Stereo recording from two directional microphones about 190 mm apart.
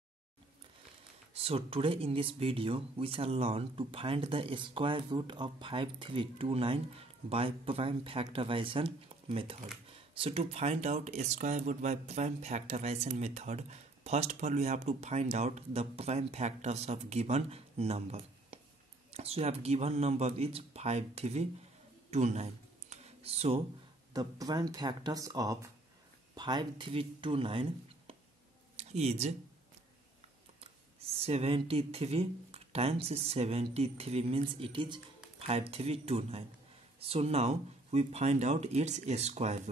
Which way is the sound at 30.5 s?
30° right (ahead or behind).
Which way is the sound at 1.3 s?
30° right (ahead or behind).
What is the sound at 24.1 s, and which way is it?
Speech, 20° right (ahead or behind).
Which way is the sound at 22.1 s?
35° right (ahead or behind).